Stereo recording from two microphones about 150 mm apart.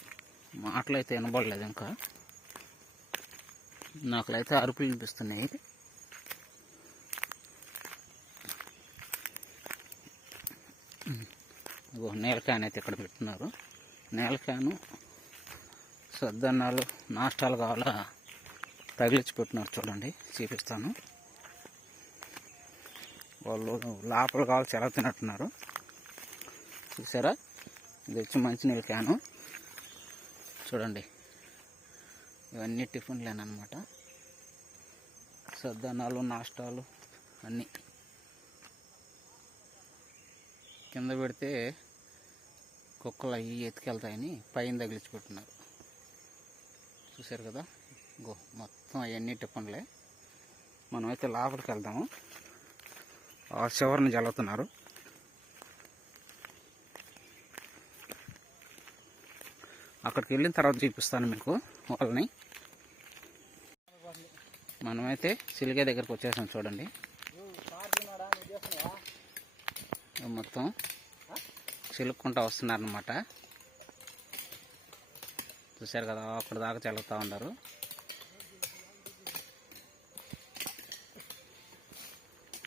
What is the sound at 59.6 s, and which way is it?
Speech, 15° left (ahead or behind).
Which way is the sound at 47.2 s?
Centre (ahead or behind).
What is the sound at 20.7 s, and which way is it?
Speech, 15° left (ahead or behind).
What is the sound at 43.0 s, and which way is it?
Speech, centre (ahead or behind).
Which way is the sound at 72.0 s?
5° left (ahead or behind).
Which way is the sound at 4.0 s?
30° left (ahead or behind).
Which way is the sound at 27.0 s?
15° left (ahead or behind).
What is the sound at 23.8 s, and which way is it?
Speech, 15° left (ahead or behind).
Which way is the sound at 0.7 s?
25° left (ahead or behind).